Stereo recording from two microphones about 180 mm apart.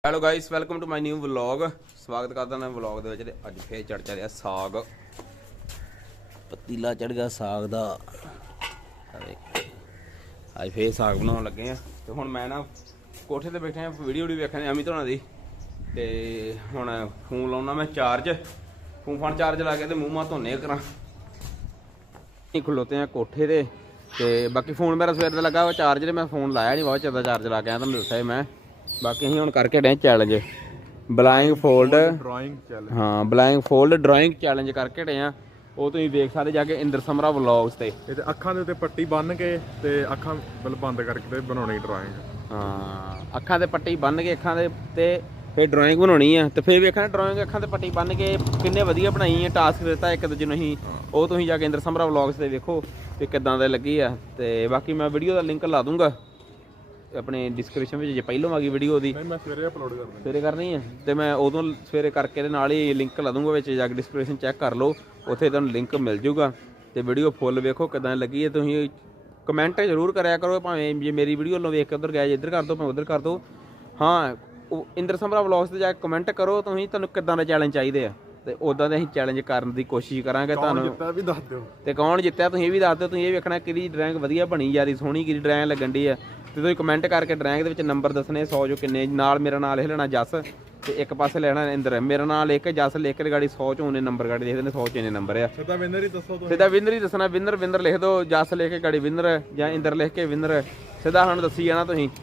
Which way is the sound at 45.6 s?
20° right (ahead or behind).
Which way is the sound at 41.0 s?
10° right (ahead or behind).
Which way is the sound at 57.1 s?
5° right (ahead or behind).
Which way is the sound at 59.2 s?
30° right (ahead or behind).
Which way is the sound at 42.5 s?
10° left (ahead or behind).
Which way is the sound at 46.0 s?
5° left (ahead or behind).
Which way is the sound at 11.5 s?
15° left (ahead or behind).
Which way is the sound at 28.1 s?
Centre (ahead or behind).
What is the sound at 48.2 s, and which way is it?
Speech, 30° left (ahead or behind).